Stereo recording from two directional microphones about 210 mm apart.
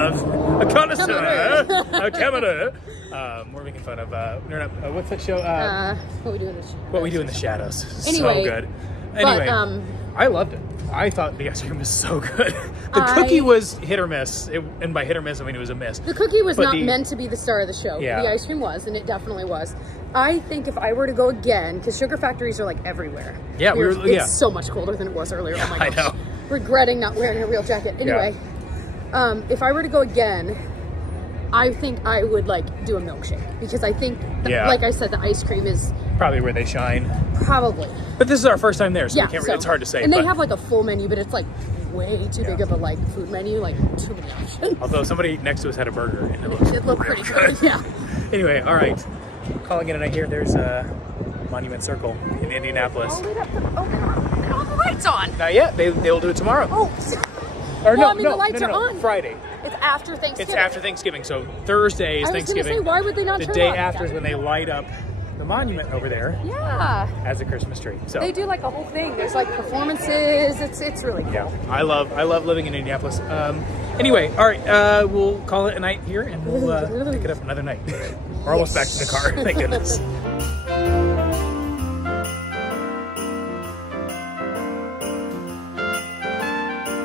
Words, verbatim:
A connoisseur, a cameron. Um, we're making fun of, uh, not, uh what's that show? Um, uh, what we do in the shadows. What we do in the shadows. Anyway, so good. Anyway, but, um, I loved it. I thought the ice cream was so good. The I, cookie was hit or miss. It, and by hit or miss, I mean it was a miss. The cookie was but not the, meant to be the star of the show. Yeah. The ice cream was, and it definitely was. I think if I were to go again, because sugar factories are like everywhere. Yeah, we were, it's yeah. so much colder than it was earlier. Yeah, oh my gosh. I know. Regretting not wearing a real jacket. Anyway. Yeah. Um, if I were to go again, I think I would like do a milkshake because I think, the, yeah. like I said, the ice cream is probably where they shine. Probably. But this is our first time there, so, yeah, we can't, so it's hard to say. And but. They have like a full menu, but it's like way too yeah. big of a like food menu, like too many options. Although somebody next to us had a burger and it looked, it looked pretty good. good. Yeah. Anyway, all right. Calling it a night here. There's a Monument Circle in Indianapolis. Oh, wait up the, oh, they don't have the lights on. Not yet. They they'll do it tomorrow. Oh. Or well, no, I mean, no, the lights no, no, no, are on. Friday. It's after Thanksgiving. It's after Thanksgiving, so Thursday is I was Thanksgiving. Say, why would they not the turn day on? After is when they light up the monument over there. Yeah. As a Christmas tree. So they do like a whole thing. There's like performances. It's it's really cool. Yeah, I love I love living in Indianapolis. Um, anyway, all right, uh, we'll call it a night here, and we'll uh, pick it up another night. We're almost back to the car. Thank goodness.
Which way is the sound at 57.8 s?
5° right (ahead or behind).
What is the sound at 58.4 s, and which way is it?
Speech, 20° right (ahead or behind).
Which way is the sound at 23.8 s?
Centre (ahead or behind).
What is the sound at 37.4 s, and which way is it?
Speech, 15° right (ahead or behind).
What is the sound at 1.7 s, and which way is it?
Speech, 20° right (ahead or behind).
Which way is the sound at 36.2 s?
Centre (ahead or behind).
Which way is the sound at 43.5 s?
25° right (ahead or behind).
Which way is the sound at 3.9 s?
5° right (ahead or behind).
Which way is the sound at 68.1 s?
5° right (ahead or behind).